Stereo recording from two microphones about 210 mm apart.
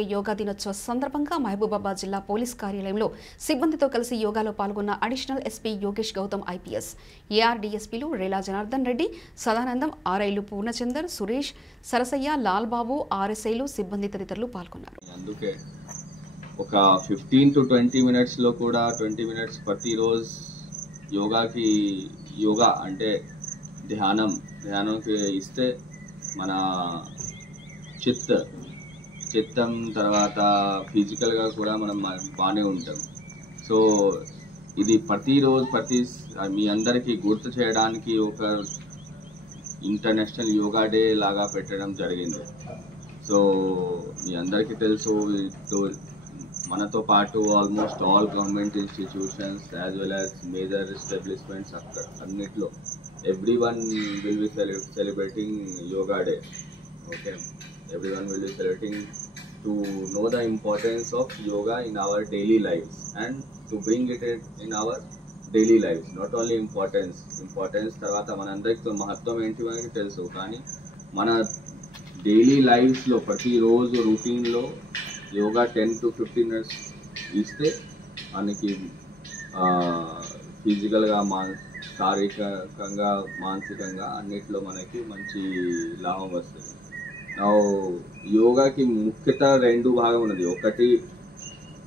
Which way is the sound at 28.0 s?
35° right (ahead or behind).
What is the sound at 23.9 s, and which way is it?
Speech, 35° right (ahead or behind).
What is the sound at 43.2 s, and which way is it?
Speech, 40° right (ahead or behind).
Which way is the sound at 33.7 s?
40° right (ahead or behind).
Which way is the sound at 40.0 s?
40° right (ahead or behind).